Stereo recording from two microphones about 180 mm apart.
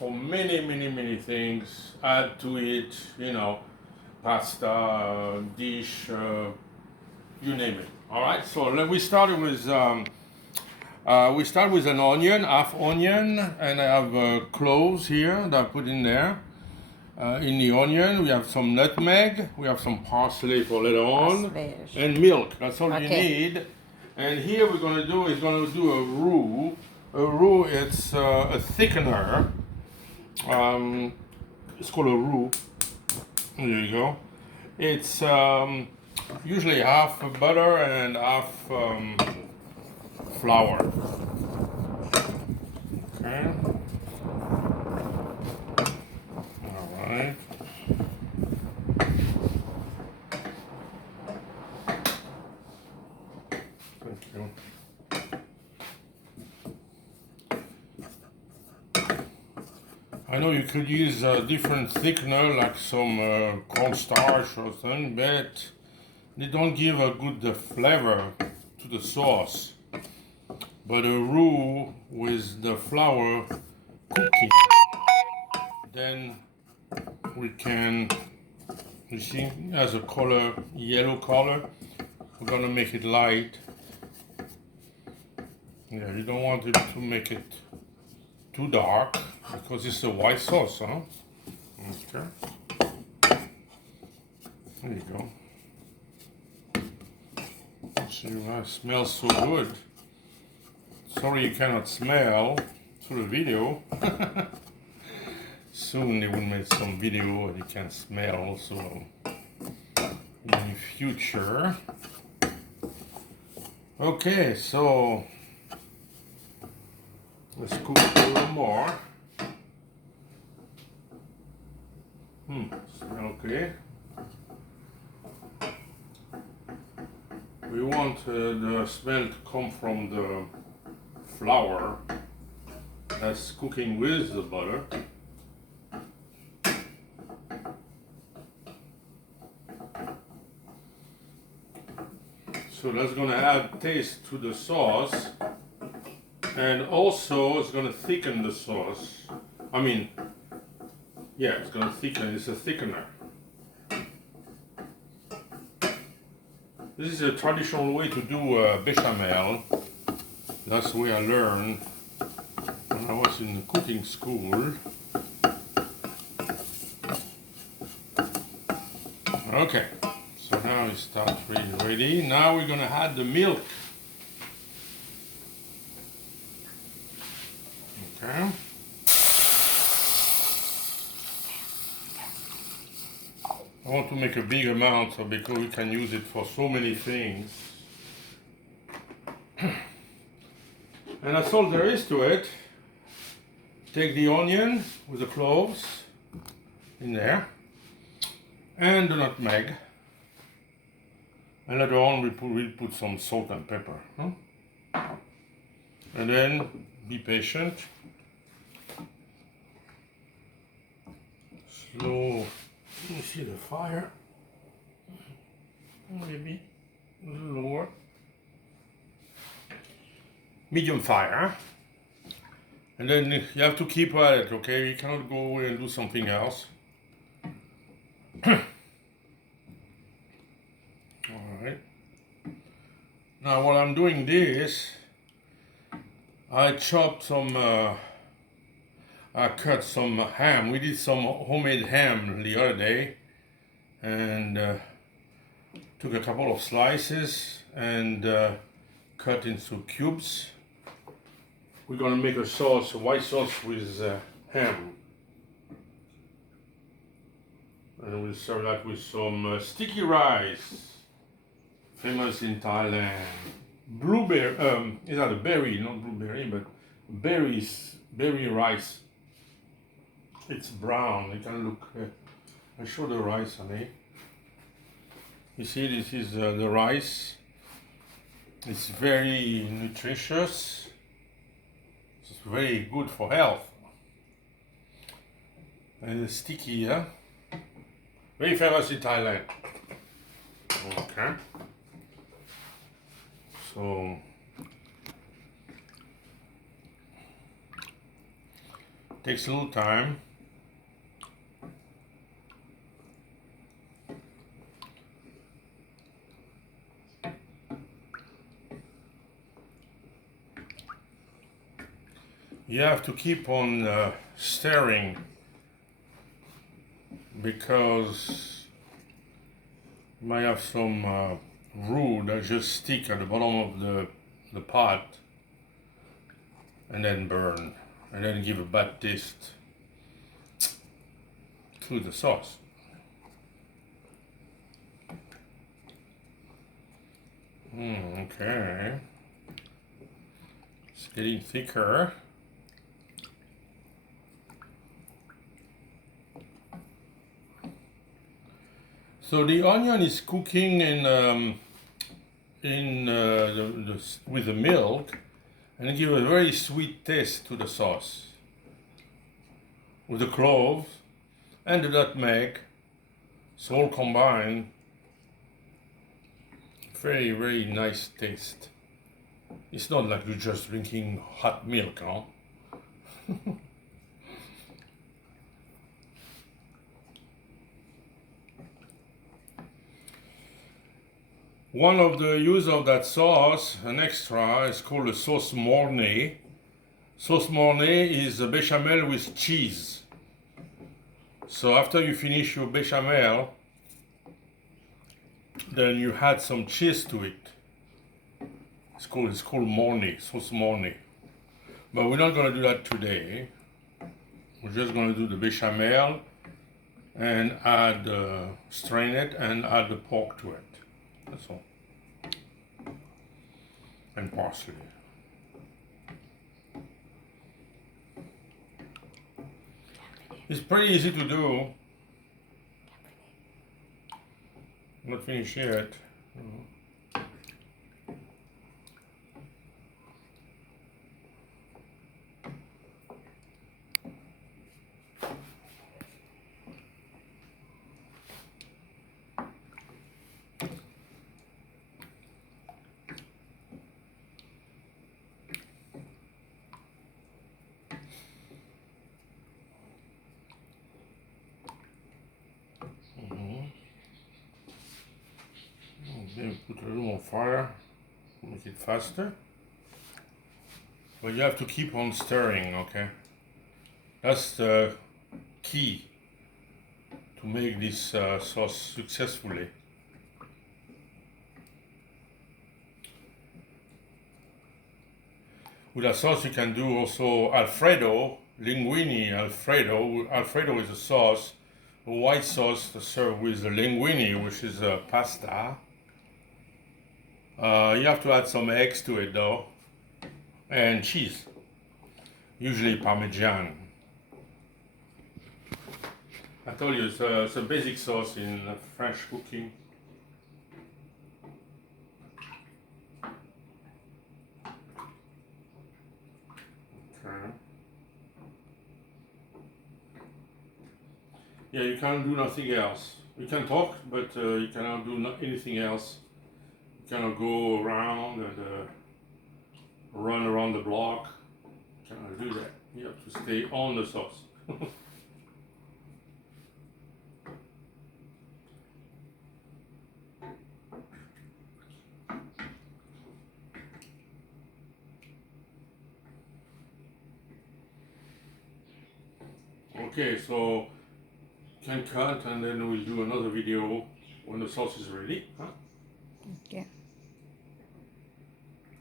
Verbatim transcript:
for many, many, many things. Add to it, you know, pasta, dish, uh, you name it. All right, so we started with um, uh, we start with an onion, half onion, and I have uh, cloves here that I put in there. Uh, in the onion, we have some nutmeg, we have some parsley for later on, and milk. That's all okay. you need. And here we're going to do is going to do a roux. A roux, it's uh, a thickener. Um, it's called a roux. There you go. It's um, usually half butter and half um, flour. Okay. All right. Thank you. I know you could use a different thickener like some uh, cornstarch or something, but they don't give a good uh, flavor to the sauce. But a roux with the flour cooking, then we can, you see, it has a color, yellow color. We're gonna make it light. Yeah, you don't want it to make it too dark because it's a white sauce, huh? Okay. There you go. See, that smells so good. Sorry you cannot smell through the video. Soon they will make some video where you can smell also in the future. Okay, so let's cook a little more. Hmm, smell okay. We want uh, the smell to come from the flour that's cooking with the butter. So that's going to add taste to the sauce, and also it's going to thicken the sauce. I mean, yeah, it's going to thicken, it's a thickener. This is a traditional way to do uh, bechamel. That's the way I learned when I was in cooking school. Okay, so now it starts really ready. Now we're gonna add the milk. Okay. I want to make a big amount so because we can use it for so many things. And that's all there is to it. Take the onion with the cloves in there and the nutmeg. And later on we put, we put some salt and pepper. Huh? And then be patient. Slow. Let me see the fire. Maybe a little lower. Medium fire. And then you have to keep at it, okay? You cannot go away and do something else. Alright. Now while I'm doing this, I chopped some uh, I cut some ham. We did some homemade ham the other day, and uh, took a couple of slices and uh, cut into cubes. We're gonna make a sauce, a white sauce with uh, ham, and we'll serve that with some uh, sticky rice, famous in Thailand. Blueberry, um, is that a berry? Not blueberry, but berries, berry rice. It's brown. You can look. Uh, I show the rice, honey. You see, this is uh, the rice. It's very nutritious. It's very good for health. And it's sticky, yeah? Very famous in Thailand. Okay. So takes a little time. You have to keep on uh, stirring, because you might have some uh, roux that just stick at the bottom of the, the pot and then burn, and then give a bad taste to the sauce. Mm, okay, it's getting thicker. So the onion is cooking in um, in uh, the, the, with the milk, and it gives a very sweet taste to the sauce. With the cloves and the nutmeg, it's all combined. Very, very nice taste. It's not like you're just drinking hot milk, huh? One of the use of that sauce, an extra, is called a sauce mornay. Sauce mornay is a bechamel with cheese. So after you finish your bechamel, then you add some cheese to it. It's called, it's called mornay, sauce mornay. But we're not going to do that today. We're just going to do the bechamel and add, uh, strain it and add the pork to it. That's all. And parsley. It's pretty easy to do. Not finished yet. Then put a little on fire, make it faster. But you have to keep on stirring, okay? That's the key to make this uh, sauce successfully. With that sauce you can do also Alfredo, linguine Alfredo. Alfredo is a sauce, a white sauce to serve with the linguine, which is a pasta. Uh, you have to add some eggs to it though, and cheese, usually Parmesan. I told you it's a, it's a basic sauce in French cooking. Okay. Yeah, you can't do nothing else. You can talk, but uh, you cannot do no anything else. Cannot go around and uh, run around the block. Cannot do that. You have to stay on the sauce. Okay, so you can cut and then we'll do another video when the sauce is ready. Huh? Yeah.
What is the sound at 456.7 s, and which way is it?
Speech, 65° left (ahead or behind).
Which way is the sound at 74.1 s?
65° right (ahead or behind).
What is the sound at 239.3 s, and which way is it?
Speech, 85° left.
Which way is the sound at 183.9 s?
80° left.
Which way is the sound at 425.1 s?
75° left (ahead or behind).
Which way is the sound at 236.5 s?
80° left.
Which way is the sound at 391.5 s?
65° left (ahead or behind).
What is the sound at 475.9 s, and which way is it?
Speech, 75° left (ahead or behind).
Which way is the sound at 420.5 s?
80° left.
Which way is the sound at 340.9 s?
75° left (ahead or behind).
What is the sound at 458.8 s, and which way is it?
Speech, 65° left (ahead or behind).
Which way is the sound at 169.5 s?
70° left (ahead or behind).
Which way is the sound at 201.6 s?
60° left (ahead or behind).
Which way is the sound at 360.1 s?
80° left.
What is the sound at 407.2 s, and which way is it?
Speech, 70° left (ahead or behind).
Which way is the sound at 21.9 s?
50° left (ahead or behind).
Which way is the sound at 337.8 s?
70° left (ahead or behind).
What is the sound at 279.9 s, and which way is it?
Speech, 65° left (ahead or behind).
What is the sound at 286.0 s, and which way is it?
Speech, 85° left.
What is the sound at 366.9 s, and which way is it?
Speech, 80° left.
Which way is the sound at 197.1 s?
90° left.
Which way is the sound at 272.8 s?
30° left (ahead or behind).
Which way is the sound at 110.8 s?
80° left.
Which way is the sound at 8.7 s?
45° left (ahead or behind).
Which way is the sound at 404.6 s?
75° left (ahead or behind).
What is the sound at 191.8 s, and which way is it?
Speech, 55° left (ahead or behind).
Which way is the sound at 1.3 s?
30° left (ahead or behind).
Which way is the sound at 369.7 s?
80° left.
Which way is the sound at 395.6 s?
80° left.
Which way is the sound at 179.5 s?
15° left (ahead or behind).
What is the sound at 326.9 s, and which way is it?
Speech, 75° left (ahead or behind).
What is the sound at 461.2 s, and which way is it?
Speech, 70° left (ahead or behind).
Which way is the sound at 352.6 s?
75° left (ahead or behind).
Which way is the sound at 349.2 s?
70° left (ahead or behind).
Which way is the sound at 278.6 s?
85° left.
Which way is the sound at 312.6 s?
75° left (ahead or behind).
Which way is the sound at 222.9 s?
80° left.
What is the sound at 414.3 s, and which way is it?
Speech, 75° left (ahead or behind).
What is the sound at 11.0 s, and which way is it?
Speech, 70° left (ahead or behind).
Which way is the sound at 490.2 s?
65° left (ahead or behind).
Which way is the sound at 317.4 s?
75° left (ahead or behind).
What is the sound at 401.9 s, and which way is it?
Speech, 75° left (ahead or behind).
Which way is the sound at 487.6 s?
65° left (ahead or behind).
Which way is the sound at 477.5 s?
75° left (ahead or behind).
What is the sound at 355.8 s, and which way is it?
Speech, 80° left.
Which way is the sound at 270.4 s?
20° left (ahead or behind).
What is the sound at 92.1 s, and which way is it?
Speech, 55° left (ahead or behind).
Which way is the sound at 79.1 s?
70° left (ahead or behind).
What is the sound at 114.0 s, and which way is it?
Speech, 70° left (ahead or behind).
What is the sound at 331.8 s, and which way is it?
Speech, 75° left (ahead or behind).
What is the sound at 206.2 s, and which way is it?
Speech, 60° left (ahead or behind).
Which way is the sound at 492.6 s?
70° left (ahead or behind).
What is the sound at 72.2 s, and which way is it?
Speech, 65° left (ahead or behind).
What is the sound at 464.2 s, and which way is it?
Speech, 75° left (ahead or behind).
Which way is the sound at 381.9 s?
70° left (ahead or behind).